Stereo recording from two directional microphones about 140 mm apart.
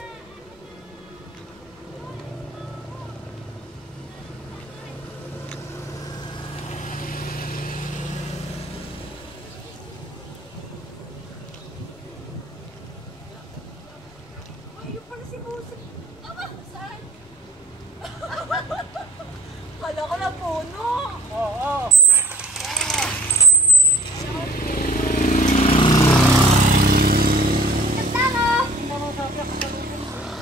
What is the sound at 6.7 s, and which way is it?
Vehicle, 65° left (ahead or behind).